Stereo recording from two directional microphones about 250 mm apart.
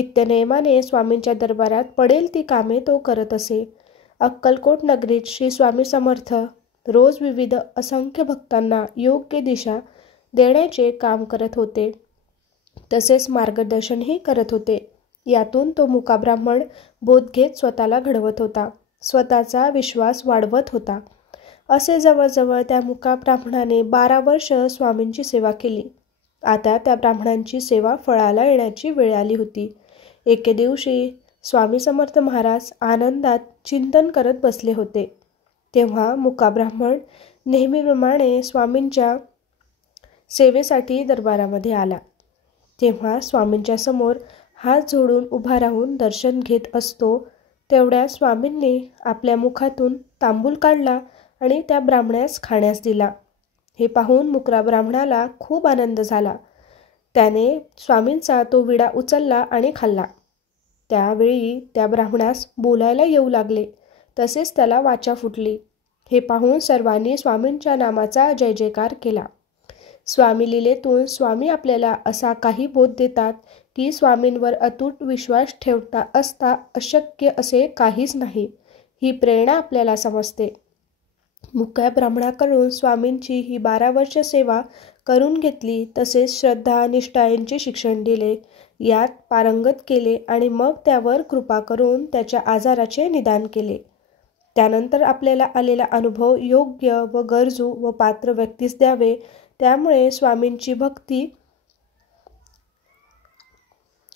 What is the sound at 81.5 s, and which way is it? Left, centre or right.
Speech, left.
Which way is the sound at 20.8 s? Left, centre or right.
Left.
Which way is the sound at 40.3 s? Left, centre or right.
Left.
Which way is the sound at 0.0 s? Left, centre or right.
Left.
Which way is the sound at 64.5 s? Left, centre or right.
Left.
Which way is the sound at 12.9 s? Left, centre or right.
Left.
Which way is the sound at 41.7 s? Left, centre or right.
Left.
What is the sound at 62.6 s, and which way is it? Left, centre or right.
Speech, left.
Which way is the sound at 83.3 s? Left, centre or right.
Left.